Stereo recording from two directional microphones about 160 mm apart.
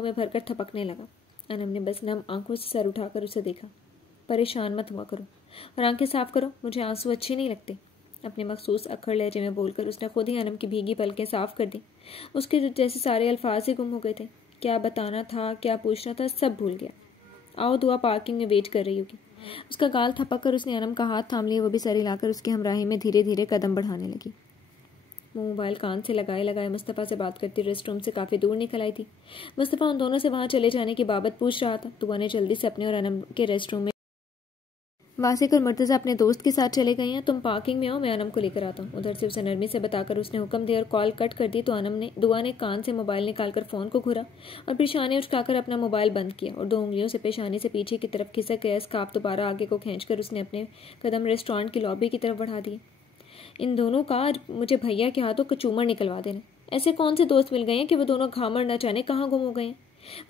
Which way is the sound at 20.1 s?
30° left (ahead or behind).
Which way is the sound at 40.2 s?
35° left (ahead or behind).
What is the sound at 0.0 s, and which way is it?
Speech, 35° left (ahead or behind).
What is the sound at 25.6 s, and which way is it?
Speech, 35° left (ahead or behind).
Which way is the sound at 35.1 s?
20° left (ahead or behind).